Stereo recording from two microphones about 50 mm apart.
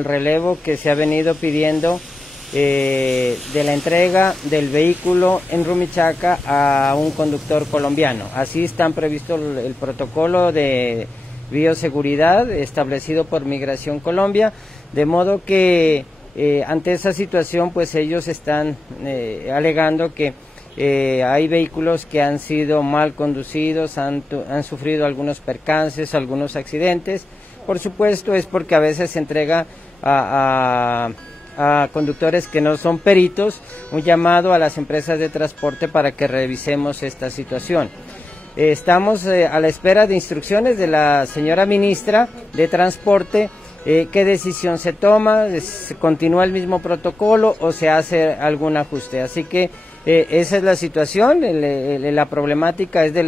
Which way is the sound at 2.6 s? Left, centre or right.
Left.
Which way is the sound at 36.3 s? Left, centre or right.
Left.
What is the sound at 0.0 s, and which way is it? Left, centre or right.
Speech, left.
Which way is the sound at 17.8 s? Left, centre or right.
Left.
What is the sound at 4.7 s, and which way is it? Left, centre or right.
Speech, left.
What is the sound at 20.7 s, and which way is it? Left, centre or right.
Speech, centre.